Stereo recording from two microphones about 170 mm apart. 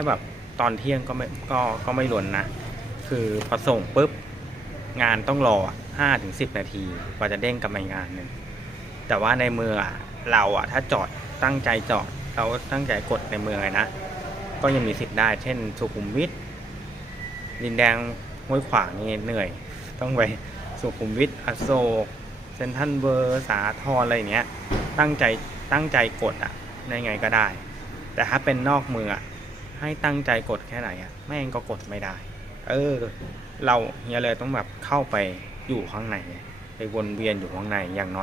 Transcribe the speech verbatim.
แบบตอนเที่ยงก็ไม่ก็ก็ไม่ล้นนะคือพอส่งปุ๊บงานต้องรอห้าถึงสิบนาทีกว่าจะเด้งกลับมางานหนึ่งแต่ว่าในเมืองเราอ่ะถ้าจอดตั้งใจจอดเราตั้งใจกดในเมืองเลยนะก็ยังมีสิทธิ์ได้เช่นสุขุมวิทดินแดงห้วยขวางนี่เหนื่อยต้องไปสุขุมวิทอโศกเซ็นทรัลเวิลด์สาทรอะไรเงี้ยตั้งใจตั้งใจกดอ่ะในไงก็ได้แต่ถ้าเป็นนอกเมืองอ่ะให้ตั้งใจกดแค่ไหนอ่ะแม่งก็กดไม่ได้เออเราเฮียเลยต้องแบบเข้าไปอยู่ข้างในไปวนเวียนอยู่ข้างในอย่างน้อย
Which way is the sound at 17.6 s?
5° right (ahead or behind).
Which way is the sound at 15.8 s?
15° right (ahead or behind).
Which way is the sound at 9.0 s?
5° right (ahead or behind).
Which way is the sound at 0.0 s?
10° right (ahead or behind).